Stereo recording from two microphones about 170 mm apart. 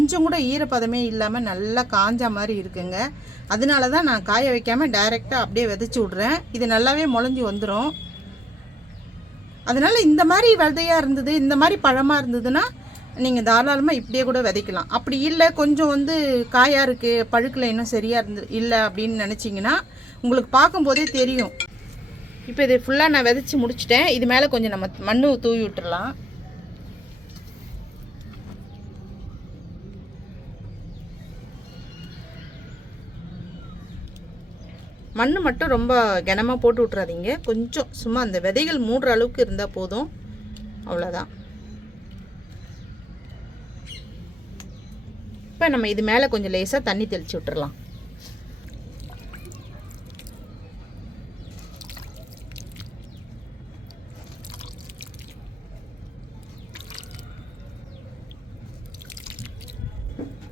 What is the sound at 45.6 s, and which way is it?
A woman's voice, 5° left (ahead or behind).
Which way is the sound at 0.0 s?
20° right (ahead or behind).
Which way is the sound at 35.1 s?
10° left (ahead or behind).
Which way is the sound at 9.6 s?
15° right (ahead or behind).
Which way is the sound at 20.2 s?
15° right (ahead or behind).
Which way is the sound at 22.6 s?
5° right (ahead or behind).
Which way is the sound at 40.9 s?
10° left (ahead or behind).